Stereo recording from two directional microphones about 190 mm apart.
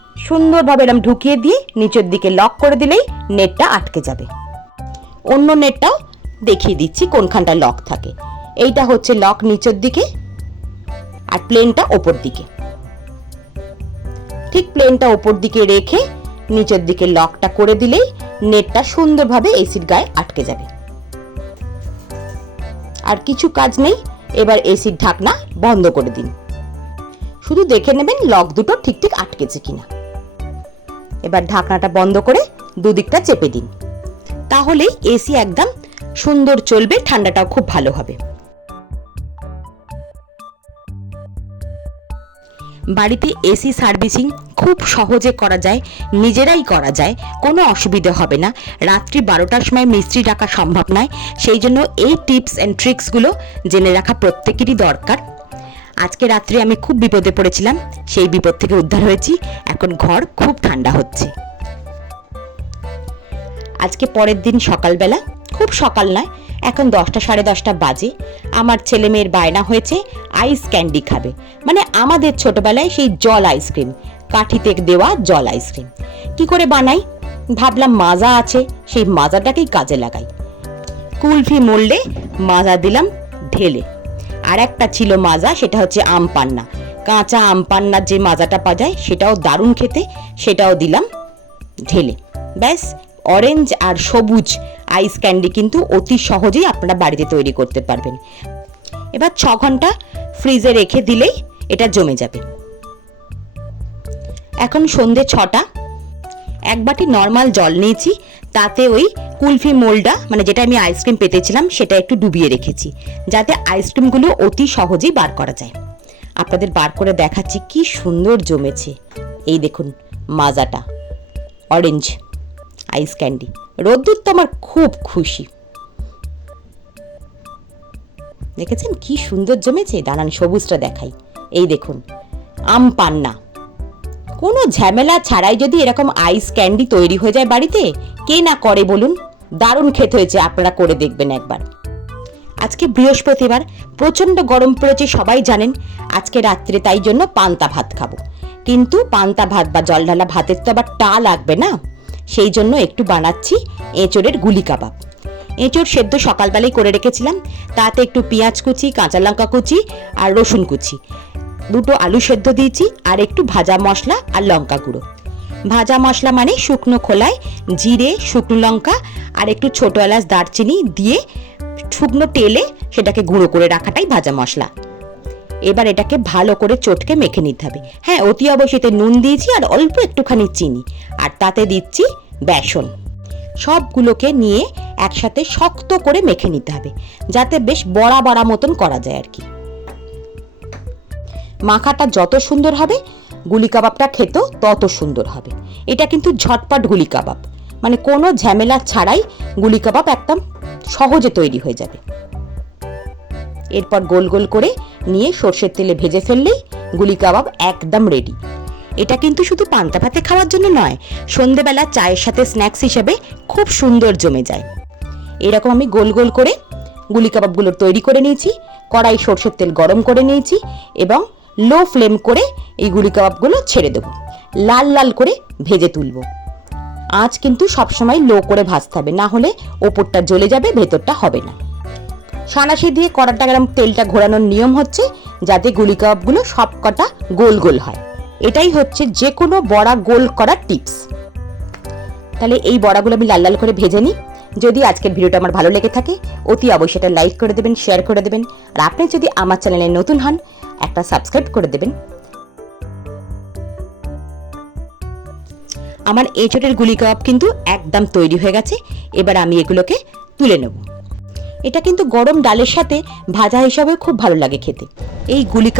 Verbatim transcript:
সুন্দরভাবে এরকম ঢুকিয়ে দিয়ে নিচের দিকে লক করে দিলেই নেটটা আটকে যাবে। অন্য নেটটাও দেখিয়ে দিচ্ছি কোনখানটা লক থাকে। এইটা হচ্ছে লক নিচের দিকে আর প্লেনটা ওপর দিকে। ঠিক প্লেনটা ওপর দিকে রেখে নিচের দিকে লকটা করে দিলেই নেটটা সুন্দরভাবে এসির গায়ে আটকে যাবে। আর কিছু কাজ নেই, এবার এসির ঢাকনা বন্ধ করে দিন। শুধু দেখে নেবেন লক দুটো ঠিক ঠিক আটকেছে কিনা। এবার ঢাকনাটা বন্ধ করে দুদিকটা চেপে দিন, তাহলেই এসি একদম সুন্দর চলবে, ঠান্ডাটাও খুব ভালো হবে। বাড়িতে এসি সার্ভিসিং খুব সহজে করা যায়, নিজেরাই করা যায়, কোনো অসুবিধা হবে না। রাত্রি বারোটার সময় মিস্ত্রি ডাকা সম্ভব নয়, সেই জন্য এই টিপস অ্যান্ড ট্রিক্সগুলো জেনে রাখা প্রত্যেকেরই দরকার। আজকে রাত্রে আমি খুব বিপদে পড়েছিলাম, সেই বিপদ থেকে উদ্ধার হয়েছি। এখন ঘর খুব ঠান্ডা হচ্ছে। আজকে পরের দিন সকালবেলা, খুব সকাল নয়, এখন দশটা সাড়ে দশটা বাজে। আমার ছেলে মেয়ের বায়না হয়েছে আইস ক্যান্ডি খাবে, মানে আমাদের ছোটবেলায় সেই জল আইসক্রিম, কাঠিতে দেওয়া জল আইসক্রিম। কি করে বানাই ভাবলাম, মাজা আছে, সেই মাজাটাকেই কাজে লাগাই। কুলফি মোল্ডে মাজা দিলাম ঢেলে। আর একটা ছিল মাজা, সেটা হচ্ছে আম পান্না, কাঁচা আম পান্নার যে মাজাটা পাওয়া যায় সেটাও দারুণ খেতে, সেটাও দিলাম ঢেলে। ব্যাস, অরেঞ্জ আর সবুজ আইস ক্যান্ডি কিন্তু অতি সহজেই আপনারা বাড়িতে তৈরি করতে পারবেন। এবার ছ ঘন্টা ফ্রিজে রেখে দিলেই এটা জমে যাবে। এখন সন্ধে ছটা, এক বাটি নর্মাল জল নিয়েছি, তাতে ওই কুলফি মোল্ডটা, মানে যেটা আমি আইসক্রিম পেতেছিলাম সেটা একটু ডুবিয়ে রেখেছি, যাতে আইসক্রিমগুলো অতি সহজেই বার করা যায়। আপনাদের বার করে দেখাচ্ছি কি সুন্দর জমেছে। এই দেখুন মাজাটা, অরেঞ্জ আইস ক্যান্ডি। রোদ্দুর তো আমার খুব খুশি, দেখেছেন কি সুন্দর জমেছে। দাঁড়ান সবুজটা দেখাই। এই দেখুন আম পান্না, কোনো ঝামেলা ছাড়াই যদি এরকম আইস ক্যান্ডি তৈরি হয়ে যায় বাড়িতে, কে না করে বলুন। দারুণ খেতে হয়েছে, আপনারা করে দেখবেন একবার। আজকে বৃহস্পতিবার, প্রচন্ড গরম পড়েছে সবাই জানেন। আজকে রাত্রে তাই জন্য পান্তা ভাত খাবো, কিন্তু পান্তা ভাত বা জল ঢালা ভাতের তো আবার টা লাগবে না, সেই জন্য একটু বানাচ্ছি এঁচড়ের গুলি কাবাব। এঁচড় সেদ্ধ সকালবেলায় করে রেখেছিলাম, তাতে একটু পেঁয়াজ কুচি, কাঁচা লঙ্কা কুচি আর রসুন কুচি, দুটো আলু সেদ্ধ দিয়েছি, আর একটু ভাজা মশলা আর লঙ্কা গুঁড়ো। ভাজা মশলা মানে শুকনো খোলায় জিরে, শুকনো লঙ্কা আর একটু ছোটো এলাচ, দারচিনি দিয়ে শুকনো তেলে সেটাকে গুঁড়ো করে রাখাটাই ভাজা মশলা। এবার এটাকে ভালো করে চটকে মেখে নিতে হবে। হ্যাঁ, অতি অবশ্যই নুন দিয়েছি আর অল্প একটুখানি চিনি, আর তাতে দিচ্ছি বেসন। সবগুলোকে নিয়ে একসাথে শক্ত করে মেখে নিতে হবে, যাতে বেশ বড়া বড়া মতন করা যায় আর কি। মাখাটা যত সুন্দর হবে, গুলি কাবাবটা খেতেও তত সুন্দর হবে। এটা কিন্তু ঝটপট গুলি কাবাব, মানে কোনো ঝামেলা ছাড়াই গুলি কাবাব একদম সহজে তৈরি হয়ে যাবে। এরপর গোল গোল করে নিয়ে সর্ষের তেলে ভেজে ফেললেই গুলি কাবাব একদম রেডি। এটা কিন্তু শুধু পান্তা ভাতে খাওয়ার জন্য নয়, সন্ধেবেলা চায়ের সাথে স্ন্যাক্স হিসেবে খুব সুন্দর জমে যায়। এরকম আমি গোল গোল করে গুলি কাবাবগুলো তৈরি করে নিয়েছি। কড়াই সর্ষের তেল গরম করে নিয়েছি এবং লো ফ্লেম করে এই গুলি কাবাবগুলো ছেড়ে দেবো, লাল লাল করে ভেজে তুলব। আঁচ কিন্তু সবসময় লো করে ভাজতে হবে, না হলে ওপরটা জ্বলে যাবে, ভেতরটা হবে না। সানাশি দিয়ে কড়াটা গরম তেলটা ঘোরানোর নিয়ম হচ্ছে যাতে গুলি কাবাবগুলো সব কটা গোল গোল হয়। এটাই হচ্ছে যে কোনো বড়া গোল করার টিপস। তাহলে এই বড়াগুলো আমি লাল লাল করে ভেজে নিই। যদি আজকের ভিডিওটা আমার ভালো লেগে থাকে, অতি অবশ্যই এটা লাইক করে দেবেন, শেয়ার করে দেবেন, আর আপনি যদি আমার চ্যানেলে নতুন হন একটা সাবস্ক্রাইব করে দেবেন। আমার এঁচড়ের গুলি কাবাব কিন্তু একদম তৈরি হয়ে গেছে। এবার আমি এগুলোকে তুলে নেব। এটা কিন্তু গরম ডালের সাথে ভাজা হিসাবেও খুব ভালো লাগে খেতে। এই গুলি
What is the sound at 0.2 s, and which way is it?
Speech, 10° right (ahead or behind).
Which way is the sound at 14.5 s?
25° right (ahead or behind).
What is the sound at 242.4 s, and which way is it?
Speech, 25° right (ahead or behind).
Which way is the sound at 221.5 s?
20° right (ahead or behind).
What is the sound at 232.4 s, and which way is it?
Speech, 20° right (ahead or behind).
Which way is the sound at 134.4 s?
25° right (ahead or behind).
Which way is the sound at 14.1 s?
Centre (ahead or behind).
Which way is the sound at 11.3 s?
25° right (ahead or behind).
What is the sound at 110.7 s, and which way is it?
Speech, 45° right (ahead or behind).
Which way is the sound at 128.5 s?
30° right (ahead or behind).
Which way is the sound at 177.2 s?
40° right (ahead or behind).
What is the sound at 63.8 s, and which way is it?
Speech, 35° right (ahead or behind).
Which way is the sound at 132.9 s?
30° right (ahead or behind).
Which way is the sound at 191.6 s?
25° right (ahead or behind).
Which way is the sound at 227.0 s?
25° right (ahead or behind).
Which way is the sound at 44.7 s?
50° right (ahead or behind).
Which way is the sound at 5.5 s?
25° right (ahead or behind).